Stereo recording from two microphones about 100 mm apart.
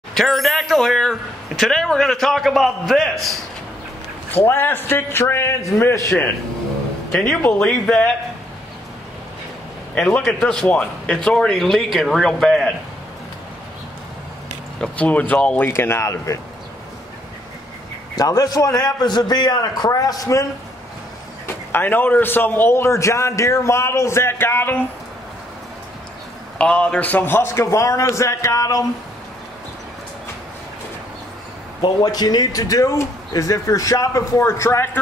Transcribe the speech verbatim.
Pterodactyl here, and today we're going to talk about this plastic transmission. Can you believe that? And look at this one, it's already leaking real bad. The fluid's all leaking out of it. Now this one happens to be on a Craftsman. I know there's some older John Deere models that got them. Uh, there's some Husqvarnas that got them. But what you need to do is if you're shopping for a tractor,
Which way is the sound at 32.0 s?
40° left (ahead or behind).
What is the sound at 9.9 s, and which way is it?
A man's voice, 15° left (ahead or behind).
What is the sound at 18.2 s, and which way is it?
Speech, 35° left (ahead or behind).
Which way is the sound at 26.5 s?
10° left (ahead or behind).